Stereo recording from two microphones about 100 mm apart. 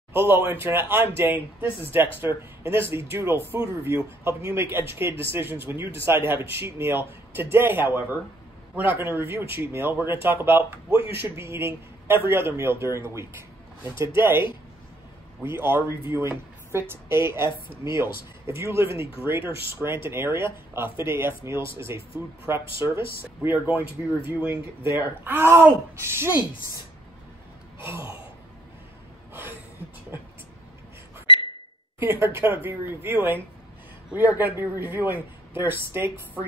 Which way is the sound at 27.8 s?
25° right (ahead or behind).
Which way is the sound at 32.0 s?
25° right (ahead or behind).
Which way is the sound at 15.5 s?
20° right (ahead or behind).